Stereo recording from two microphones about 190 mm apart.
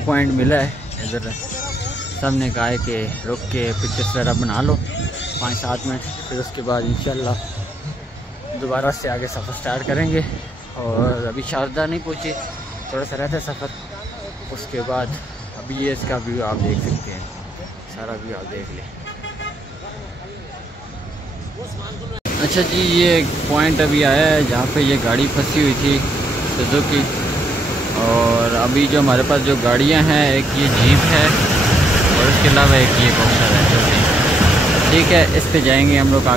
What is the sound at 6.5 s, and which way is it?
Speech, 20° left (ahead or behind).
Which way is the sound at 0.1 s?
10° left (ahead or behind).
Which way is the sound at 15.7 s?
10° left (ahead or behind).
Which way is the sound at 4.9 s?
75° left (ahead or behind).